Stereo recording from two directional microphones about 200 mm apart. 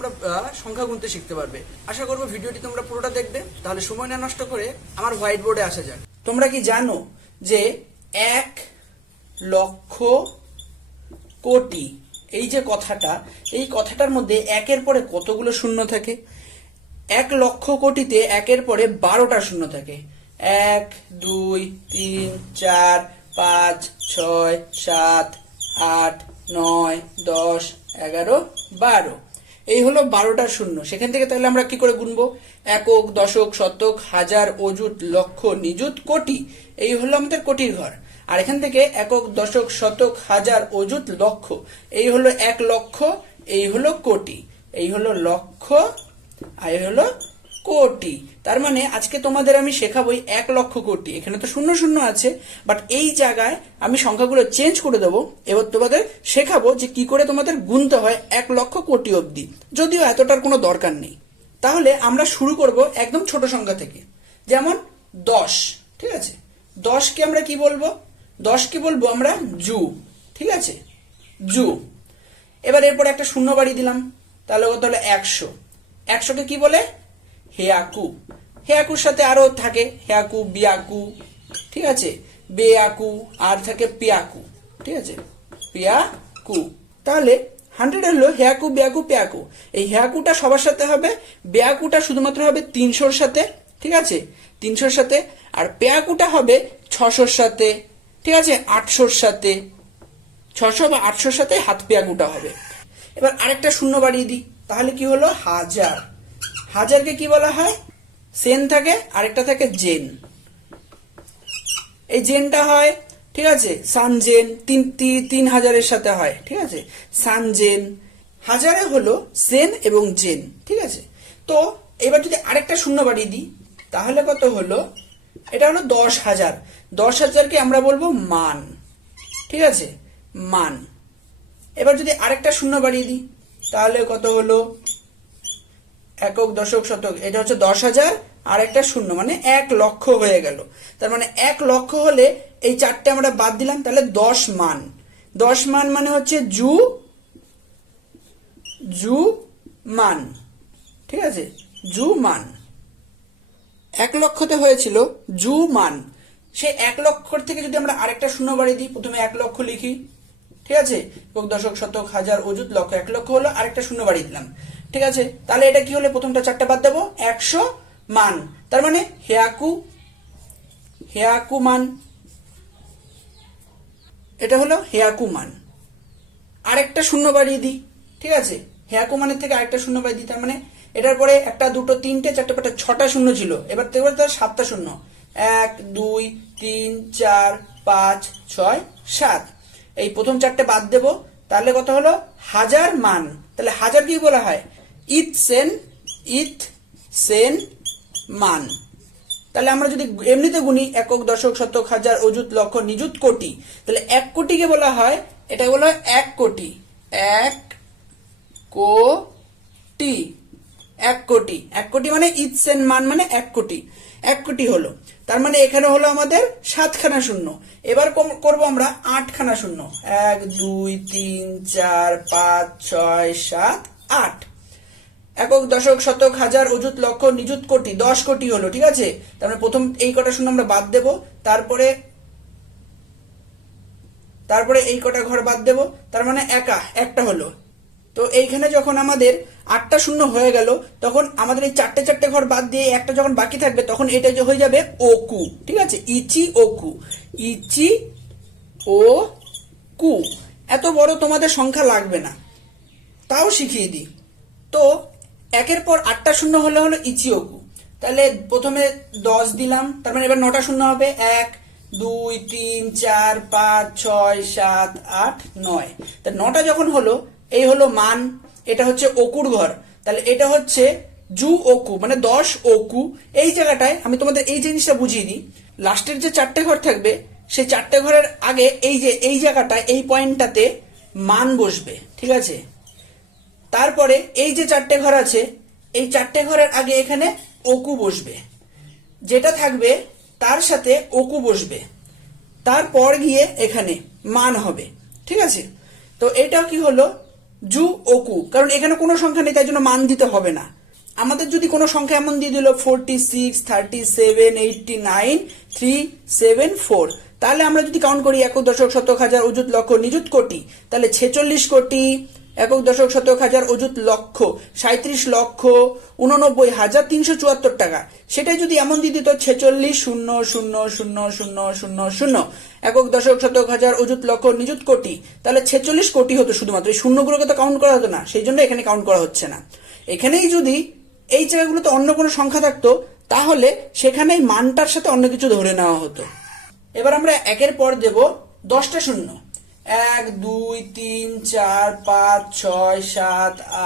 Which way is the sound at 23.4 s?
35° right (ahead or behind).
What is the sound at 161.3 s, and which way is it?
A woman's voice, 30° right (ahead or behind).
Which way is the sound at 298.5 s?
35° right (ahead or behind).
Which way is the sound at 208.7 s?
25° right (ahead or behind).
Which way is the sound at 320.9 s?
35° right (ahead or behind).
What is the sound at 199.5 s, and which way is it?
A woman's voice, 30° right (ahead or behind).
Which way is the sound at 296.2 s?
35° right (ahead or behind).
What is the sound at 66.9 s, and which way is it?
A woman's voice, 35° right (ahead or behind).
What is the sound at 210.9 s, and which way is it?
A woman's voice, 30° right (ahead or behind).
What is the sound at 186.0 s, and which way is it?
A woman's voice, 35° right (ahead or behind).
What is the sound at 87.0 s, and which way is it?
A woman's voice, 35° right (ahead or behind).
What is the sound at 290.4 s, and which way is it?
A woman's voice, 40° right (ahead or behind).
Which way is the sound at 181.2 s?
35° right (ahead or behind).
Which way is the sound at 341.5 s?
30° right (ahead or behind).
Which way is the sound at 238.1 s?
40° right (ahead or behind).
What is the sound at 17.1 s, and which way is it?
Speech, 35° right (ahead or behind).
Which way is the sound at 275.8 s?
30° right (ahead or behind).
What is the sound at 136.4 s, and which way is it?
A woman's voice, 35° right (ahead or behind).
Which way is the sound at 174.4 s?
35° right (ahead or behind).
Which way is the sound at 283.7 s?
35° right (ahead or behind).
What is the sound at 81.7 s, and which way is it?
A woman's voice, 30° right (ahead or behind).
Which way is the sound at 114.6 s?
35° right (ahead or behind).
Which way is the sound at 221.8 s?
35° right (ahead or behind).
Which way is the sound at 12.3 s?
35° right (ahead or behind).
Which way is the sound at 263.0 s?
35° right (ahead or behind).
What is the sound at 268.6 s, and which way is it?
A woman's voice, 35° right (ahead or behind).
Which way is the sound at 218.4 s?
40° right (ahead or behind).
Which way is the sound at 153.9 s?
35° right (ahead or behind).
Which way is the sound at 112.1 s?
30° right (ahead or behind).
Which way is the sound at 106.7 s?
35° right (ahead or behind).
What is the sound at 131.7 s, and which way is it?
A woman's voice, 35° right (ahead or behind).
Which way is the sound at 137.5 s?
40° right (ahead or behind).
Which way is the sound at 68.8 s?
35° right (ahead or behind).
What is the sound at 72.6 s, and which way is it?
A woman's voice, 35° right (ahead or behind).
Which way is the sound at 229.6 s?
35° right (ahead or behind).